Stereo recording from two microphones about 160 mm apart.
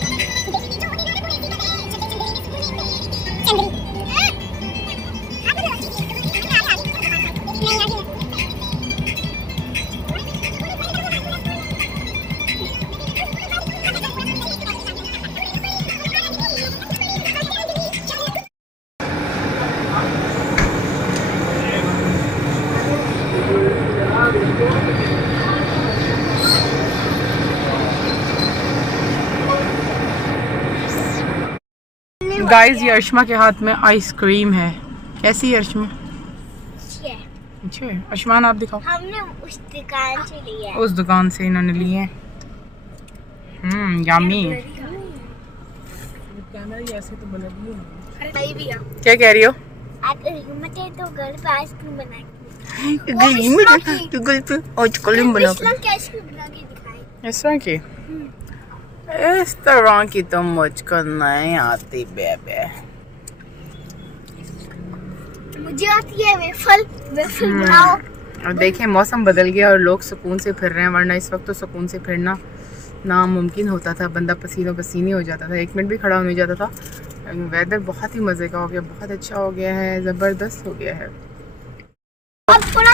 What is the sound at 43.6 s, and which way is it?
Speech, 10° right (ahead or behind).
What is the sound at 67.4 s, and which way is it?
Speech, centre (ahead or behind).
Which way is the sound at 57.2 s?
5° right (ahead or behind).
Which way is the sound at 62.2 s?
25° left (ahead or behind).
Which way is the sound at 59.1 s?
10° left (ahead or behind).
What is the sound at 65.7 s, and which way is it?
A child's voice, 80° right.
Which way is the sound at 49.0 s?
15° right (ahead or behind).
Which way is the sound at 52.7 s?
25° right (ahead or behind).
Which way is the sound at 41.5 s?
Centre (ahead or behind).